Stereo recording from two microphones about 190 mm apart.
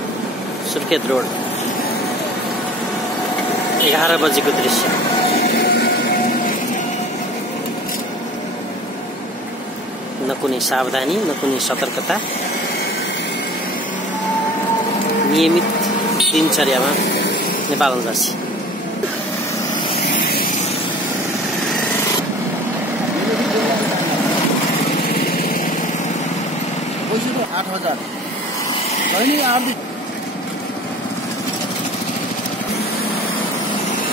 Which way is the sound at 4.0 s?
Centre (ahead or behind).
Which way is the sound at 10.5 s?
Centre (ahead or behind).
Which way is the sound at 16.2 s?
Centre (ahead or behind).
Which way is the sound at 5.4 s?
55° left (ahead or behind).